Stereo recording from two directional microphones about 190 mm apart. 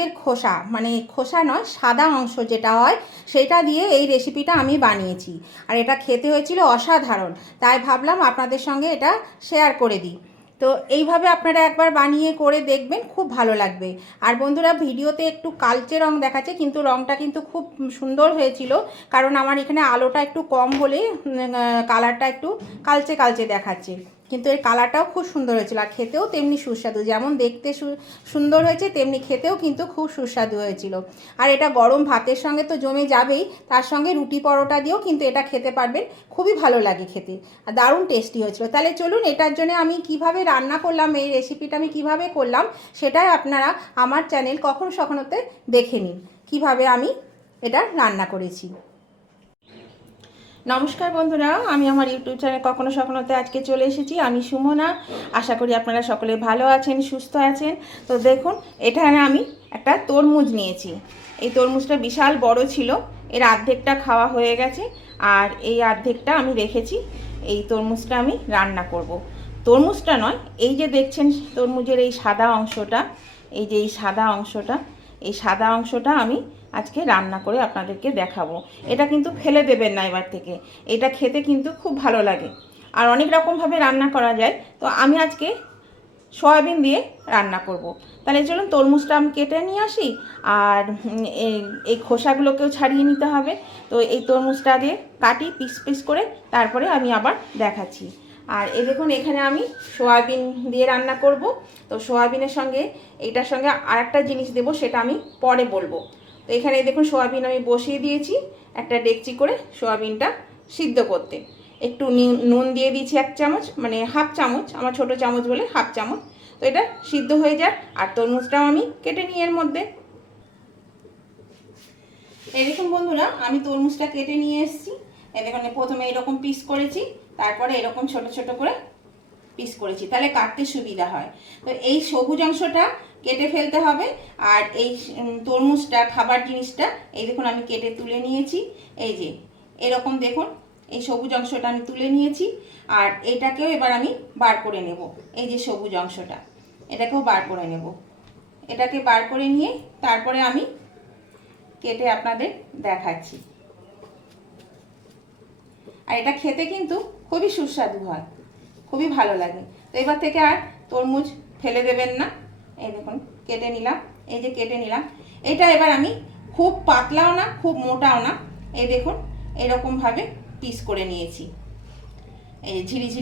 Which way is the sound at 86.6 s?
10° left (ahead or behind).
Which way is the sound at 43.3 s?
20° left (ahead or behind).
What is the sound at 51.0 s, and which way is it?
Speech, 5° left (ahead or behind).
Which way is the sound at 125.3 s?
30° right (ahead or behind).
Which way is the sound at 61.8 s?
5° left (ahead or behind).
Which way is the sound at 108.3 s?
5° left (ahead or behind).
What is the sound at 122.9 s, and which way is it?
A woman's voice, 30° right (ahead or behind).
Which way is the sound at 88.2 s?
5° left (ahead or behind).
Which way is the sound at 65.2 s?
5° left (ahead or behind).